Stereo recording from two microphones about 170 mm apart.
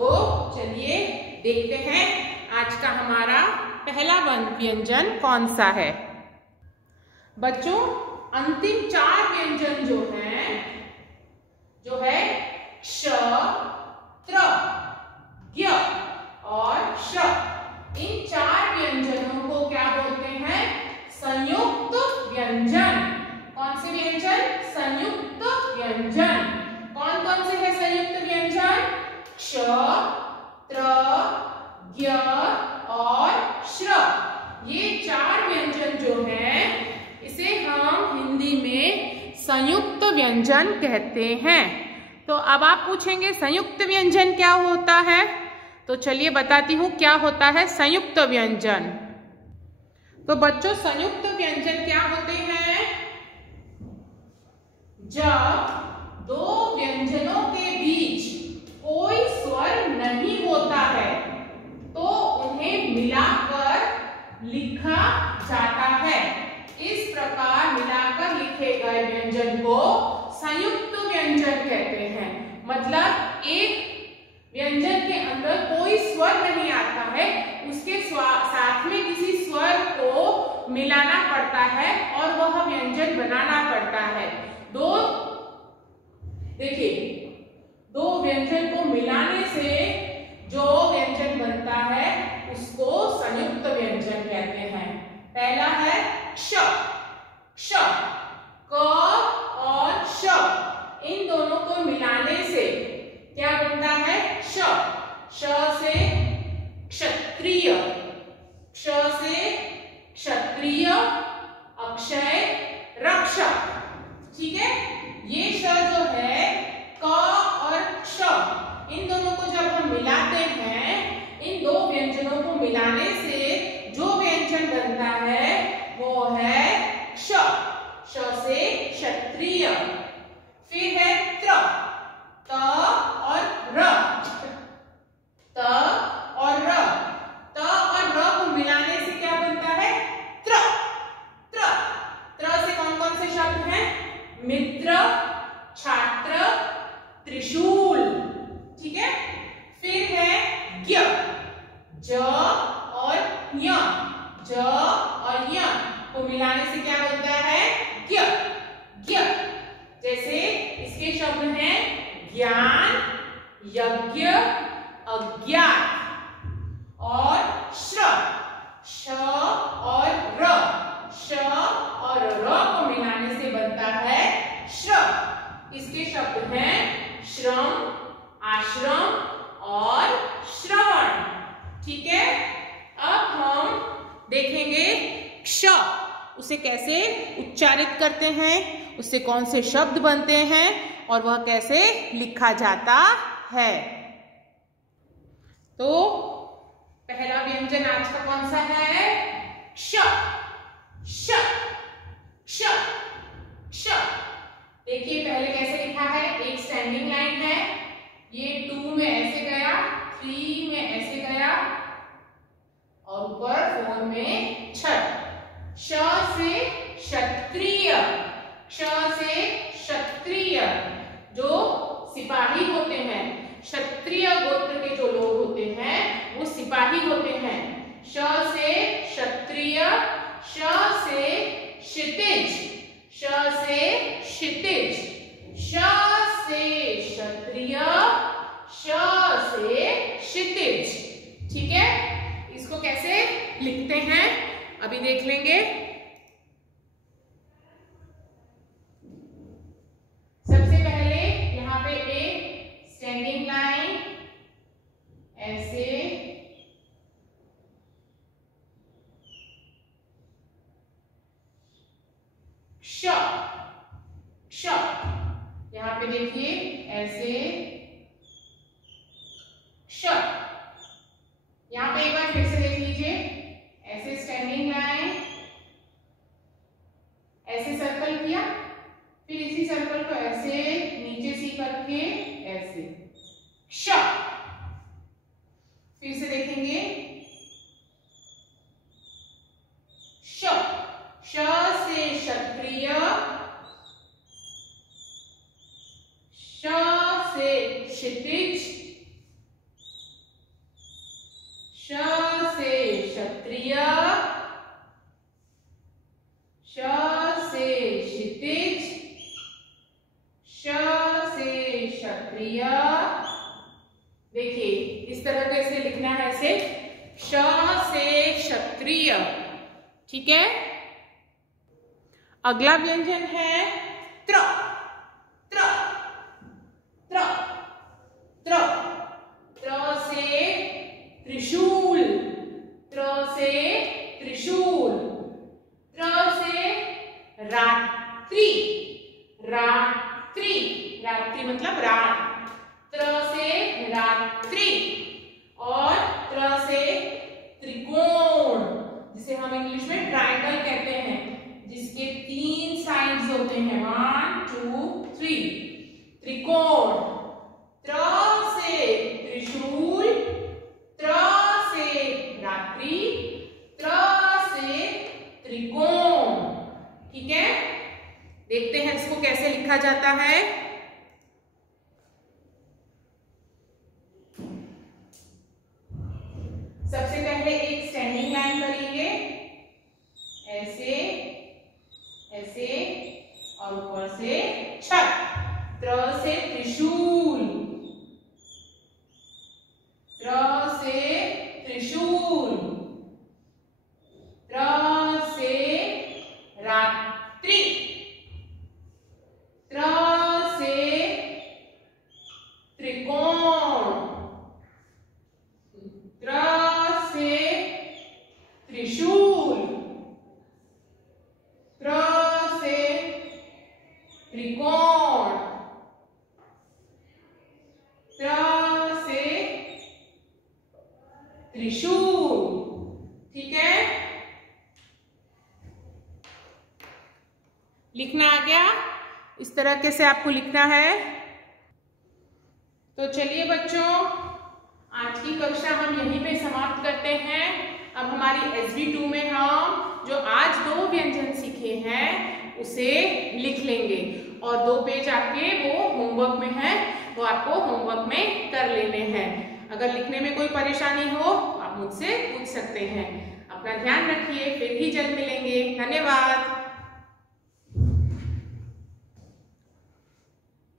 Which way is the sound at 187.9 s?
25° right (ahead or behind).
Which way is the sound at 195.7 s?
30° right (ahead or behind).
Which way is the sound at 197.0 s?
60° right (ahead or behind).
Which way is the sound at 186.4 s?
35° right (ahead or behind).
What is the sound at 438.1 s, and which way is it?
A woman's voice, 10° right (ahead or behind).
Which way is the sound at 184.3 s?
70° right (ahead or behind).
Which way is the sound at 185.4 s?
60° right (ahead or behind).